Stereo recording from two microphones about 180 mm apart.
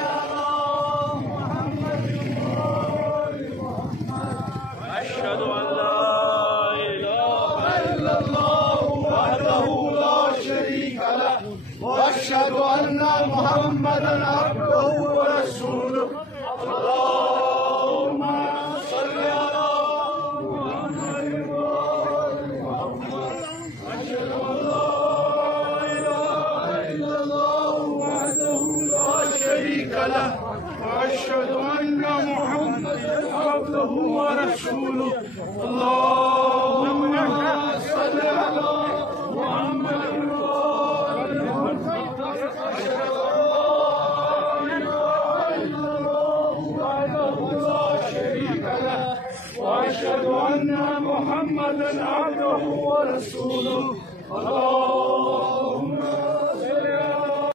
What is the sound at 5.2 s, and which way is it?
Chant, 5° left (ahead or behind).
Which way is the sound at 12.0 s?
25° left (ahead or behind).